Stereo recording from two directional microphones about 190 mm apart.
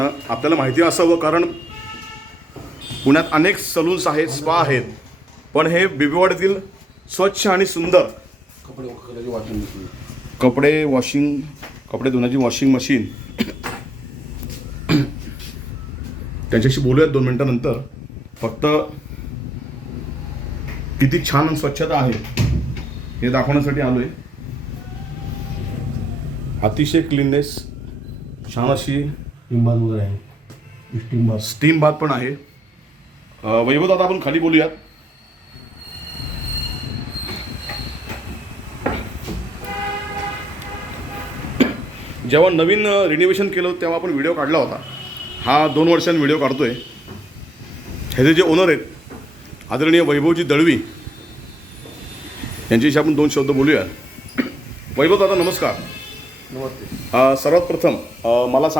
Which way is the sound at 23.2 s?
10° right (ahead or behind).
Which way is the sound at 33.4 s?
30° right (ahead or behind).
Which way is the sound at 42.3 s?
30° right (ahead or behind).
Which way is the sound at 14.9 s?
5° right (ahead or behind).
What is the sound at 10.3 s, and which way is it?
A man's voice, 5° right (ahead or behind).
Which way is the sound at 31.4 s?
20° right (ahead or behind).